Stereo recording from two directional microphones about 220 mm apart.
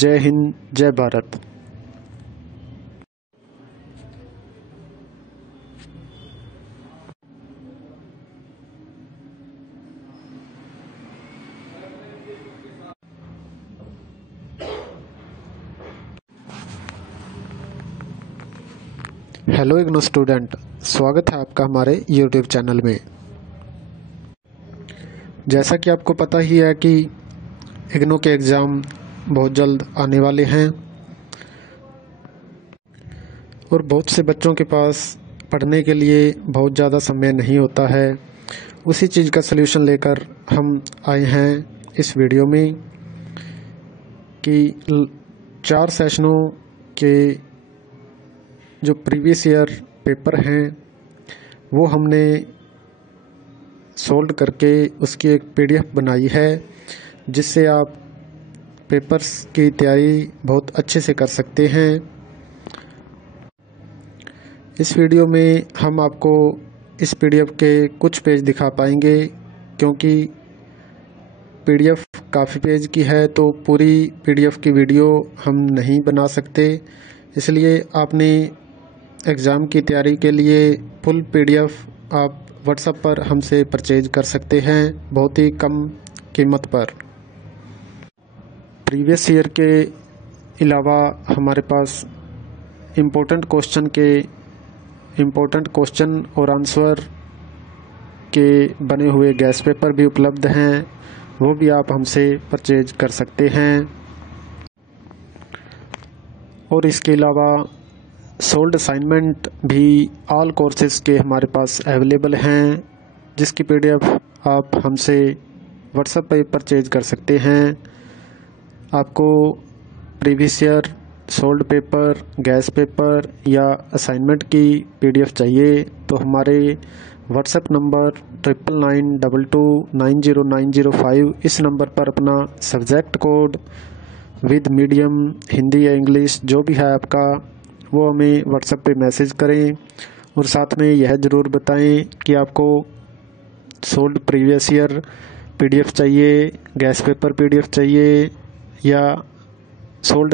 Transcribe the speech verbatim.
जय हिंद, जय Bharat. Hello IGNOU student, स्वागत है आपका हमारे यूट्यूब चैनल में। जैसा कि आपको पता ही है कि इग्नू के एग्ज़ाम बहुत जल्द आने वाले हैं और बहुत से बच्चों के पास पढ़ने के लिए बहुत ज़्यादा समय नहीं होता है। उसी चीज़ का सलूशन लेकर हम आए हैं इस वीडियो में कि चार सेशनों के जो प्रीवियस ईयर पेपर हैं वो हमने सोल्व करके उसकी एक पीडीएफ बनाई है, जिससे आप पेपर्स की तैयारी बहुत अच्छे से कर सकते हैं। इस वीडियो में हम आपको इस पीडीएफ के कुछ पेज दिखा पाएंगे, क्योंकि पीडीएफ काफ़ी पेज की है तो पूरी पीडीएफ की वीडियो हम नहीं बना सकते। इसलिए आपने एग्ज़ाम की तैयारी के लिए फुल पीडीएफ आप व्हाट्सएप पर हमसे परचेज कर सकते हैं बहुत ही कम कीमत पर। प्रीवियस ईयर के अलावा हमारे पास इम्पोर्टेंट क्वेश्चन के इम्पोर्टेंट क्वेश्चन और आंसर के बने हुए गैस पेपर भी उपलब्ध हैं, वो भी आप हमसे परचेज कर सकते हैं। और इसके अलावा सोल्ड असाइनमेंट भी ऑल कोर्सेज के हमारे पास अवेलेबल हैं, जिसकी पीडीएफ आप हमसे व्हाट्सएप पर परचेज कर सकते हैं। आपको previous year solved paper, gas paper या असाइनमेंट की पीडीएफ चाहिए तो हमारे WhatsApp number triple nine double two nine zero nine zero five इस नंबर पर अपना subject code with medium Hindi या इंग्लिश जो भी है आपका, वो हमें व्हाट्सएप पे मैसेज करें और साथ में यह ज़रूर बताएं कि आपको सोल्ड प्रीवियस ईयर पीडीएफ चाहिए, गैस पेपर पीडीएफ चाहिए या सोल्ड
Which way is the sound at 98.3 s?
60° right (ahead or behind).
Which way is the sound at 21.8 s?
45° right (ahead or behind).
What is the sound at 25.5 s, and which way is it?
A man's voice, 55° right (ahead or behind).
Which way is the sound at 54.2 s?
55° right (ahead or behind).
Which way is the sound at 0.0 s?
55° right (ahead or behind).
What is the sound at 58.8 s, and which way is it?
A man's voice, 55° right (ahead or behind).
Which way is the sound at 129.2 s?
60° right (ahead or behind).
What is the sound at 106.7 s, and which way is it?
Speech, 55° right (ahead or behind).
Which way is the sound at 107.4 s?
55° right (ahead or behind).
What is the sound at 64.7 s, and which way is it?
Speech, 55° right (ahead or behind).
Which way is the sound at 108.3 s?
60° right (ahead or behind).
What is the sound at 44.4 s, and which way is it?
A man's voice, 60° right (ahead or behind).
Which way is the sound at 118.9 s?
55° right (ahead or behind).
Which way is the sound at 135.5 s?
60° right (ahead or behind).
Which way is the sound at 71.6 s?
55° right (ahead or behind).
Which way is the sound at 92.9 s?
55° right (ahead or behind).